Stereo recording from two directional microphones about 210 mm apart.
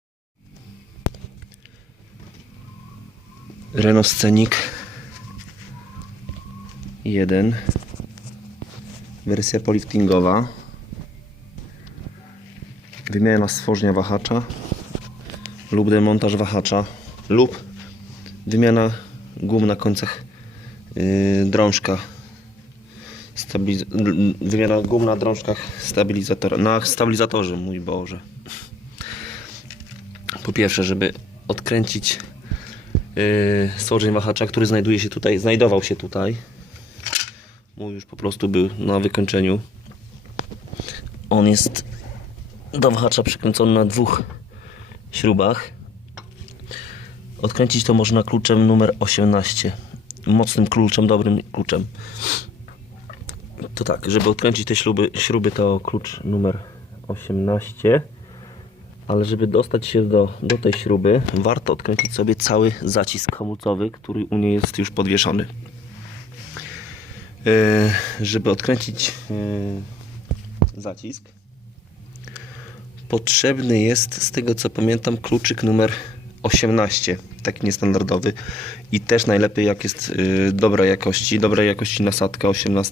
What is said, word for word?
Renault Scenic jeden, wersja poliftingowa, wymiana stworzenia wahacza lub demontaż wahacza lub wymiana gum na końcach yy, drążka, Stabiliz wymiana gum na drążkach stabilizatora, na stabilizatorze, mój Boże. Po pierwsze, żeby odkręcić yy, stworzenie wahacza, który znajduje się tutaj, znajdował się tutaj. Mój już po prostu był na wykończeniu. On jest do wahacza przykręcony na dwóch śrubach. Odkręcić to można kluczem numer osiemnaście. Mocnym kluczem, dobrym kluczem. To tak, żeby odkręcić te śruby, śruby to klucz numer osiemnaście. Ale żeby dostać się do, do tej śruby, warto odkręcić sobie cały zacisk hamulcowy, który u niej jest już podwieszony. Yy, żeby odkręcić yy, zacisk, potrzebny jest, z tego co pamiętam, kluczyk numer osiemnaście, taki niestandardowy, i też najlepiej jak jest yy, dobrej jakości, dobrej jakości nasadka osiemnaście,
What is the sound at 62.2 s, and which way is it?
Speech, 40° left (ahead or behind).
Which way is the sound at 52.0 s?
45° left (ahead or behind).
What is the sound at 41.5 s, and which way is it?
Speech, 40° left (ahead or behind).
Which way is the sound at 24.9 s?
25° left (ahead or behind).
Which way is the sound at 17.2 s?
10° left (ahead or behind).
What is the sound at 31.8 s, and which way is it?
Speech, centre (ahead or behind).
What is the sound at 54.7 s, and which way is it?
Speech, 25° left (ahead or behind).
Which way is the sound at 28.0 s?
25° left (ahead or behind).